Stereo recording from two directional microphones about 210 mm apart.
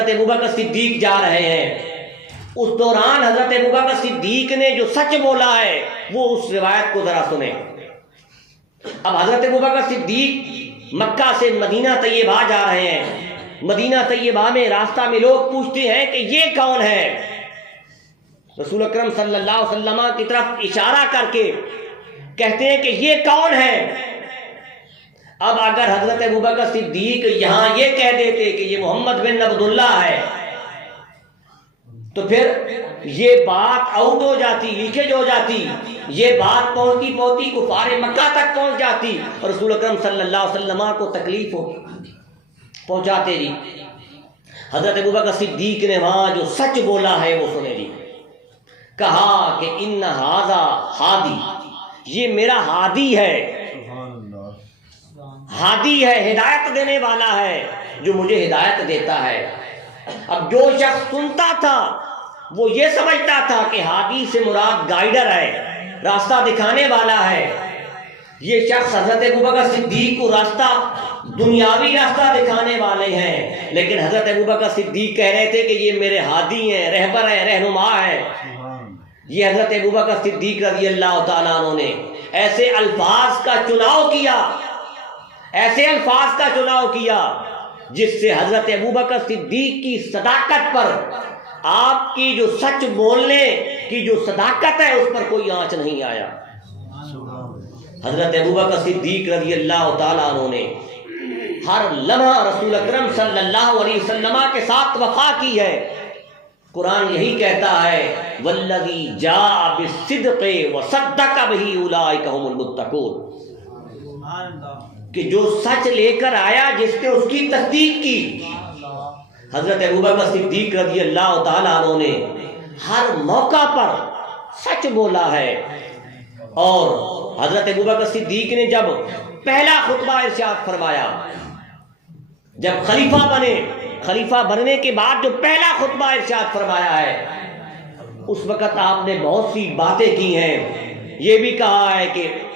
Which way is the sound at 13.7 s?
35° left (ahead or behind).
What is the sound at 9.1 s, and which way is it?
A man's voice, 35° left (ahead or behind).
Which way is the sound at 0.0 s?
35° left (ahead or behind).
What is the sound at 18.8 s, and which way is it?
A man's voice, 40° left (ahead or behind).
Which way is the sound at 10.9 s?
35° left (ahead or behind).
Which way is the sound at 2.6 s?
35° left (ahead or behind).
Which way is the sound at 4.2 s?
35° left (ahead or behind).